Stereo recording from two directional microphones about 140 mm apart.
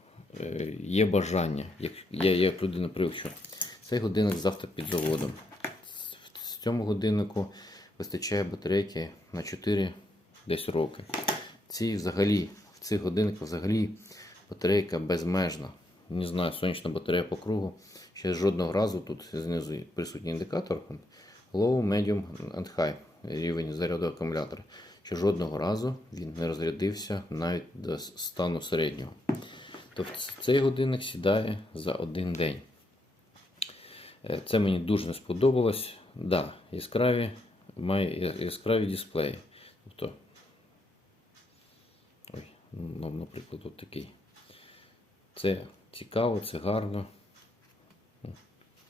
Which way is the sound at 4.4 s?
30° left (ahead or behind).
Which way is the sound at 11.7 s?
25° left (ahead or behind).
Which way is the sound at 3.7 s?
30° left (ahead or behind).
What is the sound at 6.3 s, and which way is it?
Speech, 30° left (ahead or behind).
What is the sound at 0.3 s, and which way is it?
Speech, 55° left (ahead or behind).